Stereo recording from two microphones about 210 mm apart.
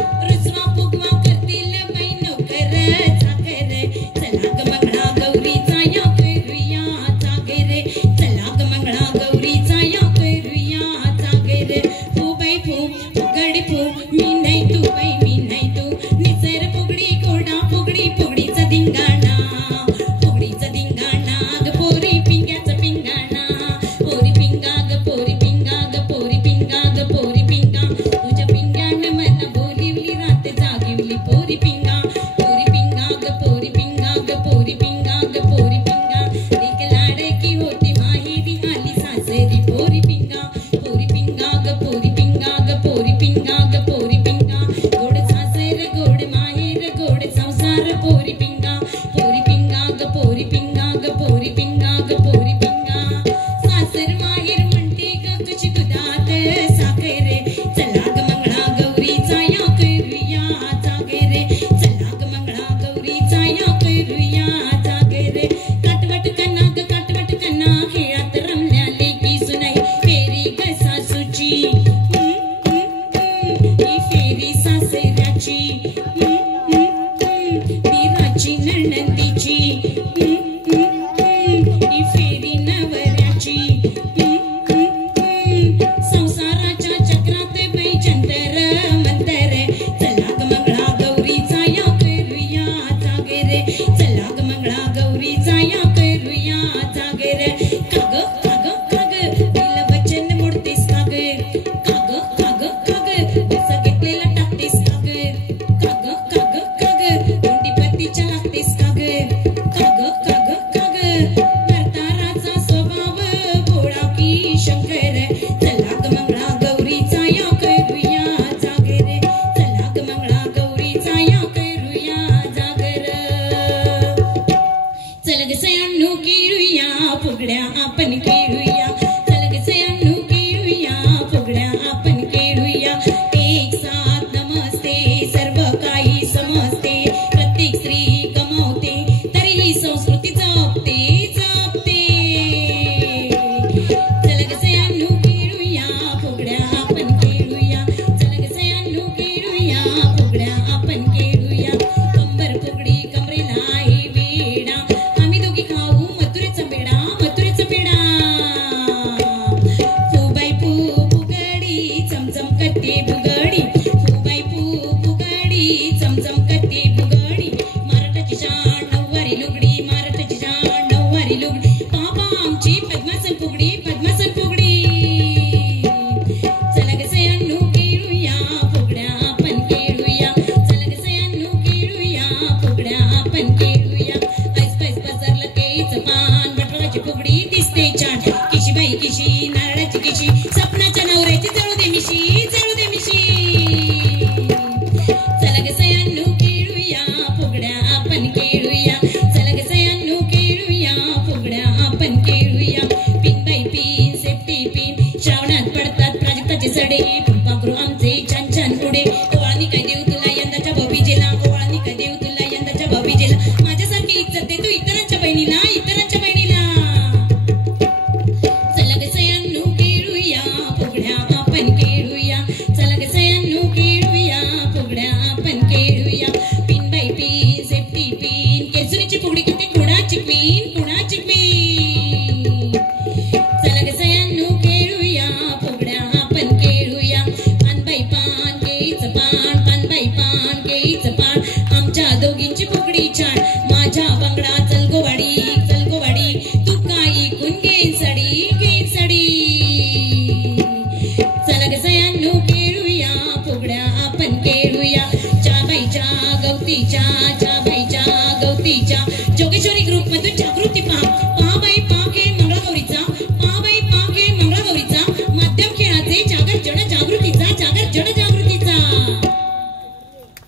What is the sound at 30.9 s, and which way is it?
Tabla, 55° right (ahead or behind).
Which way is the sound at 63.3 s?
55° right (ahead or behind).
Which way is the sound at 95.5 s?
50° right (ahead or behind).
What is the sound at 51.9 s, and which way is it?
Music, 55° right (ahead or behind).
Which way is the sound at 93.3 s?
50° right (ahead or behind).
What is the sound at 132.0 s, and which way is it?
Music, 50° right (ahead or behind).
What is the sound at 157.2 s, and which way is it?
Music, 50° right (ahead or behind).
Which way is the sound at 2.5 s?
55° right (ahead or behind).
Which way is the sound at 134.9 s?
50° right (ahead or behind).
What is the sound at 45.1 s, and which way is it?
Music, 50° right (ahead or behind).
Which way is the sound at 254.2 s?
50° right (ahead or behind).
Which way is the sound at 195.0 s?
50° right (ahead or behind).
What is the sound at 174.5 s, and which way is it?
Music, 50° right (ahead or behind).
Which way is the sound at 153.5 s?
50° right (ahead or behind).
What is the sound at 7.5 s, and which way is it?
Music, 55° right (ahead or behind).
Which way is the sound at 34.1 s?
55° right (ahead or behind).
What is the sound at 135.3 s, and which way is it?
Music, 50° right (ahead or behind).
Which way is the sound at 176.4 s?
50° right (ahead or behind).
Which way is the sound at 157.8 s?
50° right (ahead or behind).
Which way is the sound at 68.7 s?
55° right (ahead or behind).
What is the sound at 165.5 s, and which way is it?
Music, 50° right (ahead or behind).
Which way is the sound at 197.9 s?
50° right (ahead or behind).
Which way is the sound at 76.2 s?
55° right (ahead or behind).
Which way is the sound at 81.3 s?
55° right (ahead or behind).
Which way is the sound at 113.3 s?
50° right (ahead or behind).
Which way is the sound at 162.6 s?
50° right (ahead or behind).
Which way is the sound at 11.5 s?
55° right (ahead or behind).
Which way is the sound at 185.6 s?
50° right (ahead or behind).